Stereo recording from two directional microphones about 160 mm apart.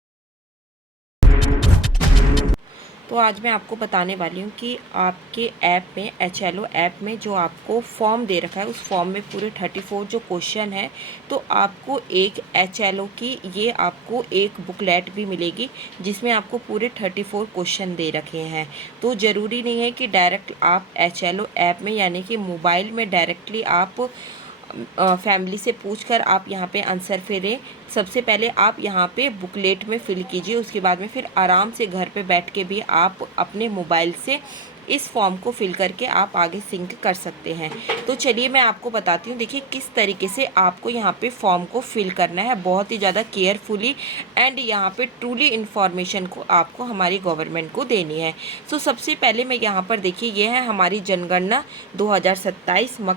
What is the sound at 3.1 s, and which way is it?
Speech, 30° right (ahead or behind).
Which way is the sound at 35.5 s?
35° right (ahead or behind).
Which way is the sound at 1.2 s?
Centre (ahead or behind).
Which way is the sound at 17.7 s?
40° right (ahead or behind).